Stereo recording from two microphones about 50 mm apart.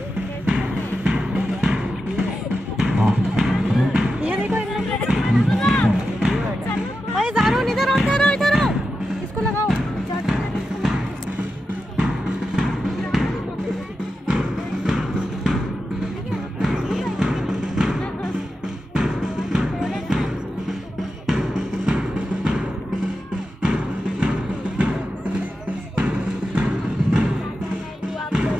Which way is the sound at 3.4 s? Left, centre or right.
Centre.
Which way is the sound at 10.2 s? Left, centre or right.
Centre.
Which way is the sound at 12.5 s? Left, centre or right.
Centre.